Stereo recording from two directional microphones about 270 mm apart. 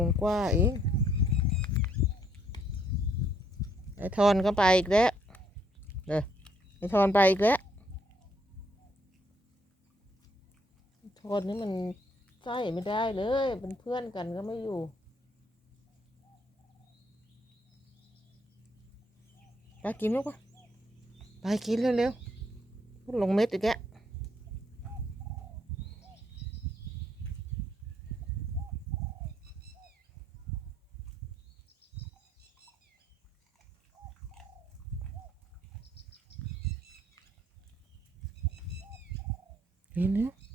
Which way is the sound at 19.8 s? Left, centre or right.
Centre.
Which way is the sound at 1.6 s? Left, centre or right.
Centre.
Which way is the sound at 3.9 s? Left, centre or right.
Centre.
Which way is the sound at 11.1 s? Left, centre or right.
Centre.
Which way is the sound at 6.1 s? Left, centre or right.
Centre.